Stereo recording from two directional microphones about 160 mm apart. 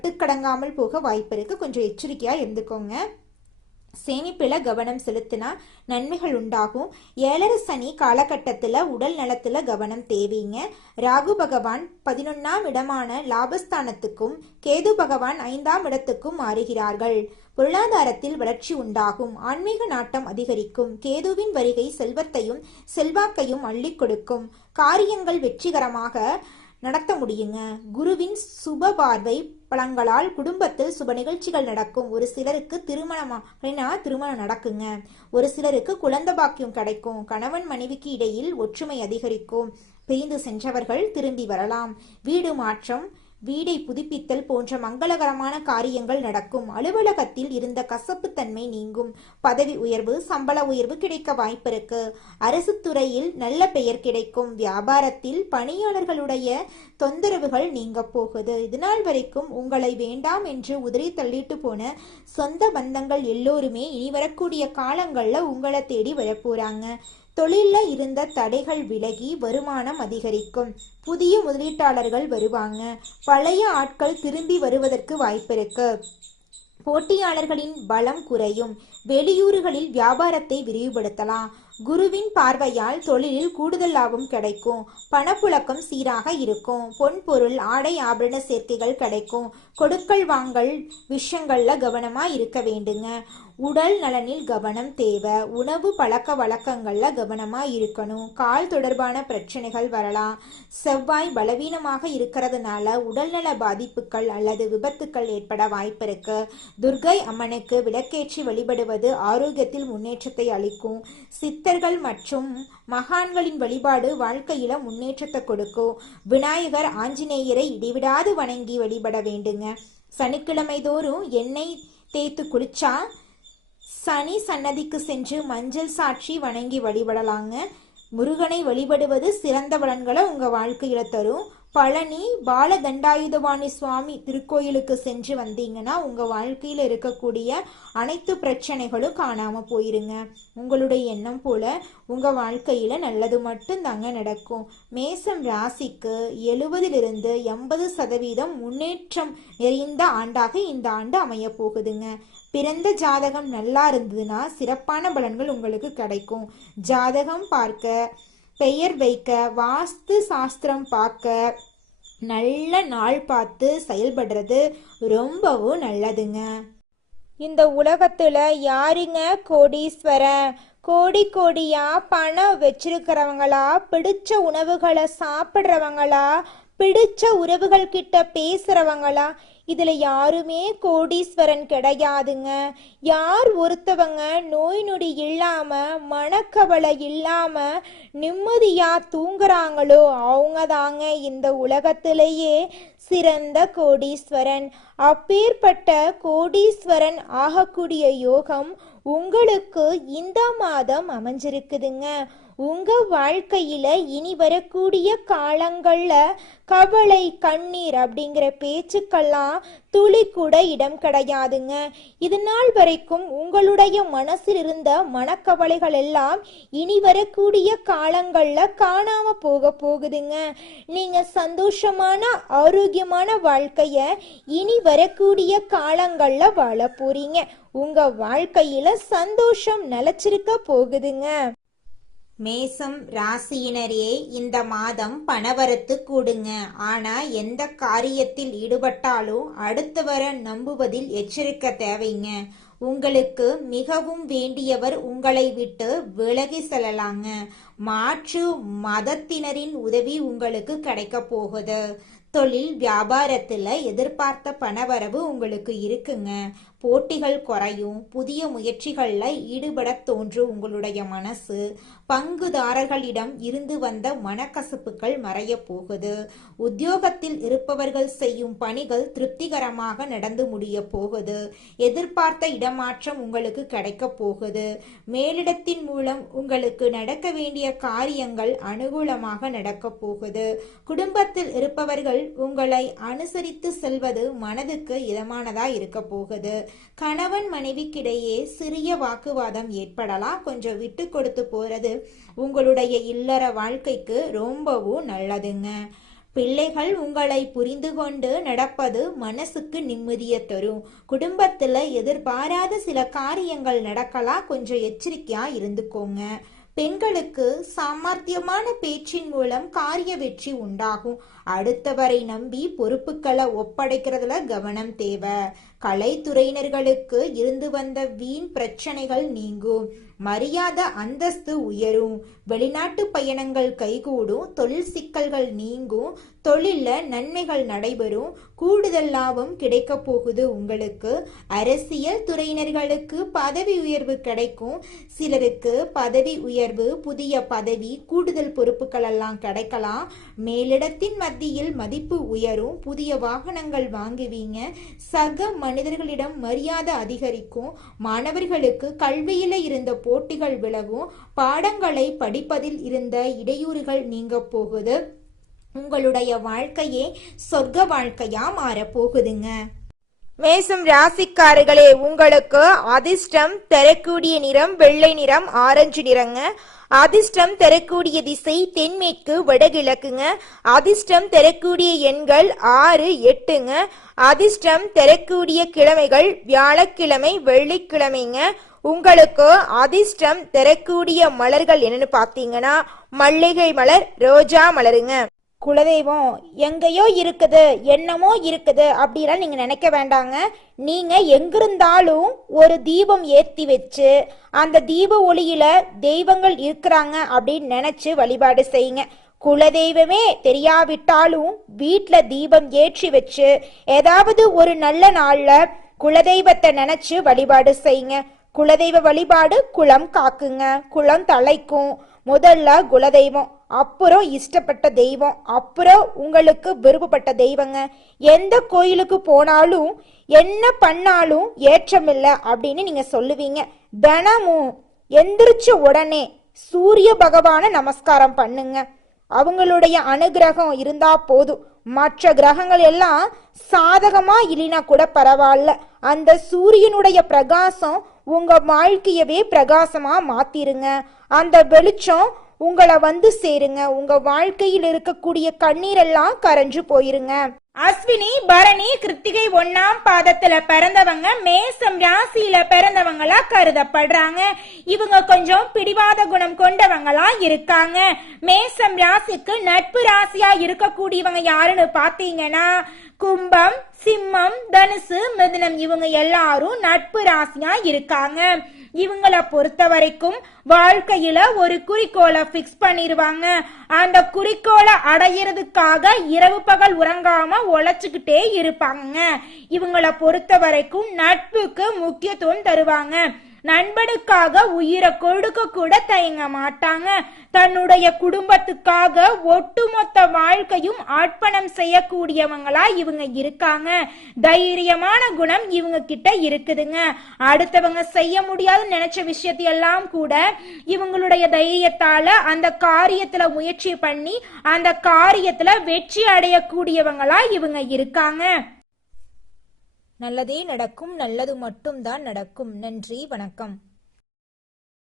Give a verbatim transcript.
கட்டுக்கடங்காமல் போக வாய்ப்பு இருக்கு. கொஞ்சம் எச்சரிக்கையா இருந்துக்கோங்க. சேமிப்புல கவனம் செலுத்தினா நன்மைகள் உண்டாகும். ஏழரை சனி காலகட்டத்துல உடல் நலத்துல கவனம் தேவைங்க. ராகு பகவான் பதினொன்னாம் இடமான லாபஸ்தானத்துக்கும் கேது பகவான் ஐந்தாம் இடத்துக்கும் மாறுகிறார்கள். பொருளாதாரத்தில் வளர்ச்சி உண்டாகும். ஆன்மீக நாட்டம் அதிகரிக்கும். கேதுவின் வருகை செல்வத்தையும் செல்வாக்கையும் அள்ளி கொடுக்கும். காரியங்கள் வெற்றிகரமாக நடத்த முடியுங்க. குருவின் சுப பார்வை பலங்களால் குடும்பத்தில் சுப நிகழ்ச்சிகள் நடக்கும். ஒரு சிலருக்கு திருமணமா திருமணம் நடக்குங்க. ஒரு சிலருக்கு குழந்தை பாக்கியம் கிடைக்கும். கணவன் மனைவிக்கு இடையில் ஒற்றுமை அதிகரிக்கும். பிரிந்து சென்றவர்கள் திரும்பி வரலாம். வீடு மாற்றம், வீடை புதுப்பித்தல் போன்ற மங்களகரமான காரியங்கள் நடக்கும். அலுவலகத்தில் இருந்த கசப்புத்தன்மை நீங்கும். பதவி உயர்வு, சம்பள உயர்வு கிடைக்க வாய்ப்பிருக்கு. அரசு துறையில் நல்ல பெயர் கிடைக்கும். வியாபாரத்தில் பணியாளர்களுடைய தொந்தரவுகள் நீங்க போகுது. இதனால் வரைக்கும் உங்களை வேண்டாம் என்று உதறி தள்ளிட்டு போன சொந்த பந்தங்கள் எல்லோருமே இனி வரக்கூடிய காலங்கள்ல உங்களை தேடி வரப்போறாங்க. தொழில இருந்த தடைகள் விலகி வருமானம் அதிகரிக்கும். புதிய முதலீட்டாளர்கள் வருவாங்க. பழைய ஆட்கள் திரும்பி வருவதற்கு வாய்ப்பிருக்கு. போட்டியாளர்களின் பலம் குறையும். வெளியூர்களில் வியாபாரத்தை விரிவுபடுத்தலாம். குருவின் பார்வையால் தொழிலில் கூடுதல் லாபம் கிடைக்கும். பணப்புழக்கம் சீராக இருக்கும். பொன் பொருள் ஆடை ஆபரண சேர்க்கைகள் கிடைக்கும். கொடுக்கல் வாங்கல் விஷயங்கள்ல கவனமா இருக்க வேண்டுங்க. உடல் நலனில் கவனம் தேவை. உணவு பழக்க வழக்கங்கள்ல கவனமா இருக்கணும். கால் தொடர்பான பிரச்சனைகள் வரலாம். செவ்வாய் பலவீனமாக இருக்கிறதுனால உடல்நல பாதிப்புகள் அல்லது விபத்துக்கள் ஏற்பட வாய்ப்பிருக்கு. துர்கை அம்மனுக்கு விளக்கேற்றி வழிபடுவது ஆரோக்கியத்தில் முன்னேற்றத்தை அளிக்கும். சித்தர்கள் மற்றும் மகான்களின் வழிபாடு வாழ்க்கையில முன்னேற்றத்தை கொடுக்கும். விநாயகர் ஆஞ்சநேயரை இடைவிடாது வணங்கி வழிபட வேண்டுங்க. சனிக்கிழமை தோறும் எண்ணெய் தேய்த்து குளிச்சா சனி சன்னதிக்கு சென்று மஞ்சள் சாட்சி வணங்கி வழிபடலாங்க. முருகனை வழிபடுவது சிறந்த பலன்களை உங்க வாழ்க்கையில தரும். பழனி பால தண்டாயுதபாணி சுவாமி திருக்கோயிலுக்கு சென்று வந்தீங்கன்னா உங்க வாழ்க்கையில இருக்கக்கூடிய அனைத்து பிரச்சனைகளும் காணாம போயிருங்க. உங்களுடைய எண்ணம் போல உங்க வாழ்க்கையில நல்லது மட்டும் தாங்க நடக்கும். மேசம் ராசிக்கு எழுபதிலிருந்து எண்பது சதவீதம் முன்னேற்றம் நிறைந்த ஆண்டாக இந்த ஆண்டு அமைய போகுதுங்க. பிறந்த ஜாதகம் நல்லா இருந்ததுன்னா சிறப்பான பலன்கள் உங்களுக்கு கிடைக்கும். ஜாதகம் பார்க்க, பெயர் வைக்க, வாஸ்து சாஸ்திரம் பார்க்க நல்ல நாள் பார்த்து செயல்படுறது ரொம்பவும் நல்லதுங்க. இந்த உலகத்துல யாருங்க கோடீஸ்வரன்? கோடி கோடியா பணம் வச்சிருக்கிறவங்களா, பிடிச்ச உணவுகளை சாப்பிட்றவங்களா, பிடிச்ச உறவுகள் கிட்ட பேசுறவங்களா? இதுல யாருமே கோடீஸ்வரன் கிடையாதுங்க. யார் ஒருத்தவங்க நோய் நொடி இல்லாம மனக்கவலை இல்லாம நிம்மதியா தூங்குறாங்களோ அவங்க தாங்க இந்த உலகத்திலேயே சிறந்த கோடீஸ்வரன். அப்பேற்பட்ட கோடீஸ்வரன் ஆகக்கூடிய யோகம் உங்களுக்கு இந்த மாதம் அமைஞ்சிருக்குதுங்க. உங்க வாழ்க்கையில இனி வரக்கூடிய காலங்கள்ல கவலை கண்ணீர் அப்படிங்கிற பேச்சுக்கெல்லாம் துளி கூட இடம் கிடையாதுங்க. இது நாள் வரைக்கும் உங்களுடைய மனசில் இருந்த மனக்கவலைகள் எல்லாம் இனி வரக்கூடிய காலங்கள்ல காணாம போக போகுதுங்க. நீங்க சந்தோஷமான ஆரோக்கியமான வாழ்க்கைய இனி வரக்கூடிய காலங்கள்ல வாழ போறீங்க. உங்க வாழ்க்கையில சந்தோஷம் நிலைச்சிருக்க போகுதுங்க. மேசம் ராசியினரே, இந்த மாதம் பணவரத்து கூடுங்க. ஆனா எந்த காரியத்தில் ஈடுபட்டாலும் அடுத்தவரை நம்புவதில் எச்சரிக்கை தேவைங்க. உங்களுக்கு மிகவும் வேண்டியவர் உங்களை விட்டு விலகி செல்லலாங்க. மாற்று மதத்தினரின் உதவி உங்களுக்கு கிடைக்க போகுது. தொழில் வியாபாரத்துல எதிர்பார்த்த பணவரவு உங்களுக்கு இருக்குங்க. போட்டிகள் குறையும். புதிய முயற்சிகள்ல ஈடுபட தோன்றும் உங்களுடைய மனசு. பங்குதாரர்களிடம் இருந்து வந்த மனக்கசப்புகள் மறைய போகுது. உத்தியோகத்தில் இருப்பவர்கள் செய்யும் பணிகள் திருப்திகரமாக நடந்து முடிய போகுது. எதிர்பார்த்த இடமாற்றம் உங்களுக்கு கிடைக்க போகுது. மேலிடத்தின் மூலம் உங்களுக்கு நடக்க வேண்டிய காரியங்கள் அனுகூலமாக நடக்க போகுது. குடும்பத்தில் இருப்பவர்கள் உங்களை அனுசரித்து செல்வது மனதுக்கு இதமானதா இருக்க போகுது. கணவன் மனைவிக்கிடையே சிறிய வாக்குவாதம் ஏற்படலாம். கொஞ்சம் விட்டு கொடுத்து போறது உங்களுடைய இல்லற வாழ்க்கைக்கு ரொம்பவும் நல்லதுங்க. பிள்ளைகள் உங்களை புரிந்து கொண்டு நடப்பது மனசுக்கு நிம்மதியை தரும். குடும்பத்துல எதிர்பாராத சில காரியங்கள் நடக்கலாம். கொஞ்சம் எச்சரிக்கையா இருந்துக்கோங்க. பெண்களுக்கு சாமர்த்தியமான பேச்சின் மூலம் காரிய வெற்றி உண்டாகும். அடுத்தவரை நம்பி பொறுப்புகளை ஒப்படைக்கிறதுல கவனம் தேவை. கலைத்துறையினர்களுக்கு இருந்து வந்த வீண் பிரச்சனைகள் நீங்கும். மரியாதை அந்தஸ்து உயரும். வெளிநாட்டு பயணங்கள் கைகூடும். தொழில் சிக்கல்கள் நீங்கும். தொழில நன்மைகள் நடைபெறும். கூடுதல் லாபம் கிடைக்க போகுது உங்களுக்கு. அரசியல் துறையினர்களுக்கு பதவி உயர்வு கிடைக்கும். சிலருக்கு பதவி உயர்வு, புதிய பதவி, கூடுதல் பொறுப்புகள் எல்லாம் கிடைக்கலாம். மேலிடத்தின் மத்தியில் மதிப்பு உயரும். புதிய வாகனங்கள் வாங்குவீங்க. சக மனிதர்களிடம் மரியாதை அதிகரிக்கும். மாணவர்களுக்கு கல்வியில இருந்த போட்டிகள் விலகும். பாடங்களை படிப்பதில் இருந்த இடையூறுகள் நீங்க போகுது. உங்களுடைய வாழ்க்கையே சொர்க்க வாழ்க்கையா மாறப்போகுதுங்க. மேசம் ராசிக்காரர்களே, உங்களுக்கு அதிர்ஷ்டம் தரக்கூடிய நிறம் வெள்ளை நிறம், ஆரஞ்சு நிறங்க. அதிர்ஷ்டம் தரக்கூடிய திசை தென்மேற்கு வடகிழக்குங்க. அதிர்ஷ்டம் தரக்கூடிய எண்கள் ஆறு எட்டுங்க. அதிர்ஷ்டம் தரக்கூடிய கிழமைகள் வியாழக்கிழமை வெள்ளிக்கிழமைங்க. உங்களுக்கு அதிர்ஷ்டம் தரக்கூடிய மலர்கள் என்னன்னு பாத்தீங்கன்னா மல்லிகை மலர், ரோஜா மலருங்க. குலதெய்வம் எங்கேயோ இருக்குது, என்னமோ இருக்குது அப்படின்னா நீங்க நினைக்க வேண்டாங்க. நீங்க எங்கிருந்தாலும் ஒரு தீபம் ஏத்தி வச்சு அந்த தீப ஒளியில தெய்வங்கள் இருக்கிறாங்க அப்படின்னு நினைச்சு வழிபாடு செய்யுங்க. குலதெய்வமே தெரியாவிட்டாலும் வீட்டுல தீபம் ஏற்றி வச்சு ஏதாவது ஒரு நல்ல நாள்ல குலதெய்வத்தை நினைச்சு வழிபாடு செய்யுங்க. குலதெய்வ வழிபாடு குலம் காக்குங்க, குலம் தலைக்கும். முதல்ல குலதெய்வம், அப்புறம் இஷ்டப்பட்ட தெய்வம், அப்புறம் உங்களுக்கு விருப்பப்பட்ட தெய்வங்க. எந்த கோயிலுக்கு போனாலும் என்ன பண்ணாலும் ஏற்றம் இல்லை அப்படின்னு நீங்க சொல்லுவீங்க. தினமும் எந்திரிச்ச உடனே சூரிய பகவான நமஸ்காரம் பண்ணுங்க. அவங்களுடைய அனுகிரகம் இருந்தா போதும். மற்ற கிரகங்கள் எல்லாம் சாதகமா இல்லைனா கூட பரவாயில்ல, அந்த சூரியனுடைய பிரகாசம் உங்க வாழ்க்கையவே பிரகாசமா மாத்திருங்க. அந்த வெளிச்சம் உங்களை வந்து சேருங்க. உங்க வாழ்க்கையில் இருக்கக்கூடிய கண்ணீரெல்லாம் கரைஞ்சு போயிருங்க. அஸ்வினி பரணி கிருத்திகை ஒன்னாம் பாதத்துல பிறந்தவங்க மேசம் ராசியில பிறந்தவங்களா கருதப்படுறாங்க. இவங்க கொஞ்சம் பிடிவாத குணம் கொண்டவங்களா இருக்காங்க. மேசம் ராசிக்கு நட்பு ராசியா இருக்கக்கூடியவங்க யாருன்னு பாத்தீங்கன்னா கும்பம், சிம்மம், தனுசு, மிதுனம் இவங்க எல்லாரும் நட்பு ராசியா இருக்காங்க. இவங்களை பொறுத்த வரைக்கும் வாழ்க்கையில ஒரு குறிக்கோளை பிக்ஸ் பண்ணிருவாங்க. அந்த குறிக்கோளை அடையிறதுக்காக இரவு பகல் உறங்காம உழைச்சுக்கிட்டே இருப்பாங்க. இவங்களை பொறுத்த வரைக்கும் நட்புக்கு முக்கியத்துவம் தருவாங்க. நண்பனுக்காக உயிரை கொடுக்க கூட தயங்க மாட்டாங்க. தன்னுடைய குடும்பத்துக்காக ஒட்டுமொத்த வாழ்க்கையும் அர்ப்பணம் செய்யக்கூடியவங்களா இவங்க இருக்காங்க. தைரியமான குணம் இவங்க கிட்ட இருக்குதுங்க. அடுத்தவங்க செய்ய முடியாதுன்னு நினைச்ச விஷயத்தையெல்லாம் கூட இவங்களுடைய தைரியத்தால அந்த காரியத்துல முயற்சி பண்ணி அந்த காரியத்துல வெற்றி அடையக்கூடியவங்களா இவங்க இருக்காங்க. நல்லதே நடக்கும், நல்லது மட்டும்தான் நடக்கும். நன்றி, வணக்கம்.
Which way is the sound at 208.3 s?
25° right (ahead or behind).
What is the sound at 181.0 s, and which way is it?
A woman's voice, 25° right (ahead or behind).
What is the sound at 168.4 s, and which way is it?
A woman's voice, centre (ahead or behind).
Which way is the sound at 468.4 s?
10° left (ahead or behind).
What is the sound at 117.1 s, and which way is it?
A woman's voice, 30° left (ahead or behind).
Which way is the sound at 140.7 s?
30° left (ahead or behind).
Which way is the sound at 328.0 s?
25° left (ahead or behind).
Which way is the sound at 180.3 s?
5° right (ahead or behind).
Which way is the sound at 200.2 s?
25° right (ahead or behind).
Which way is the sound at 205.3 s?
30° right (ahead or behind).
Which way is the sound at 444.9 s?
Centre (ahead or behind).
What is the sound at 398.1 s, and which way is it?
A woman's voice, centre (ahead or behind).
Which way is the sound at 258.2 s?
30° left (ahead or behind).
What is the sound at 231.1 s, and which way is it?
Speech, 15° right (ahead or behind).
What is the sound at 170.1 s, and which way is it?
A woman's voice, 25° right (ahead or behind).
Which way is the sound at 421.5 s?
Centre (ahead or behind).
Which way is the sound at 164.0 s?
40° left (ahead or behind).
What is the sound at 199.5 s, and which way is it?
A woman's voice, 5° right (ahead or behind).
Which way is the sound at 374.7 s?
10° right (ahead or behind).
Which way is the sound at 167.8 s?
20° right (ahead or behind).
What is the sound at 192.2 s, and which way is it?
A woman's voice, centre (ahead or behind).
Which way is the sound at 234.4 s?
25° left (ahead or behind).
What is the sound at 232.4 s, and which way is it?
A woman's voice, 25° left (ahead or behind).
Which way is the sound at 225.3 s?
5° right (ahead or behind).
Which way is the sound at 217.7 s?
30° right (ahead or behind).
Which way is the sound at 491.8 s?
10° left (ahead or behind).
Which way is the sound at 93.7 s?
30° left (ahead or behind).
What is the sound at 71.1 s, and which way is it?
A woman's voice, 25° left (ahead or behind).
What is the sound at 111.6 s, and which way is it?
A woman's voice, 30° left (ahead or behind).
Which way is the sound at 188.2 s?
30° right (ahead or behind).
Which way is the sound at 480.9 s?
Centre (ahead or behind).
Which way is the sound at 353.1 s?
30° left (ahead or behind).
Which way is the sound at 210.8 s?
25° right (ahead or behind).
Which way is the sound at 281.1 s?
30° left (ahead or behind).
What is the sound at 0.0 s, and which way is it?
A woman's voice, 30° left (ahead or behind).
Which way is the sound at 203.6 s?
5° right (ahead or behind).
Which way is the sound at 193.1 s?
30° right (ahead or behind).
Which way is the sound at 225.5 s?
30° right (ahead or behind).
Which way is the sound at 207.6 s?
10° right (ahead or behind).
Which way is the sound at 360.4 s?
10° right (ahead or behind).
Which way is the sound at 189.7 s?
25° right (ahead or behind).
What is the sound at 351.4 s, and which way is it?
A woman's voice, 35° left (ahead or behind).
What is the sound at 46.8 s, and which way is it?
A woman's voice, 30° left (ahead or behind).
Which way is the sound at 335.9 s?
30° left (ahead or behind).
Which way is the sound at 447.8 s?
15° left (ahead or behind).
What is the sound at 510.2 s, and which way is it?
A woman's voice, 25° left (ahead or behind).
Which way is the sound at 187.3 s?
30° right (ahead or behind).